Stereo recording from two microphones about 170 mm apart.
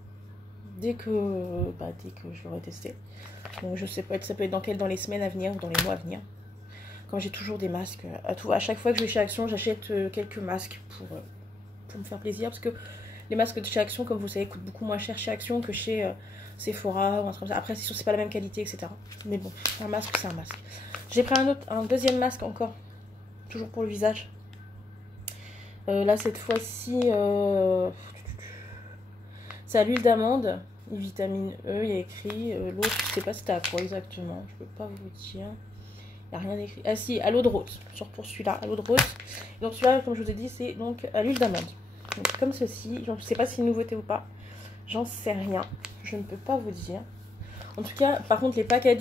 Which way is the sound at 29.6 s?
15° right (ahead or behind).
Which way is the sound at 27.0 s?
40° left (ahead or behind).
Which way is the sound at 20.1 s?
10° right (ahead or behind).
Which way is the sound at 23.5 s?
5° right (ahead or behind).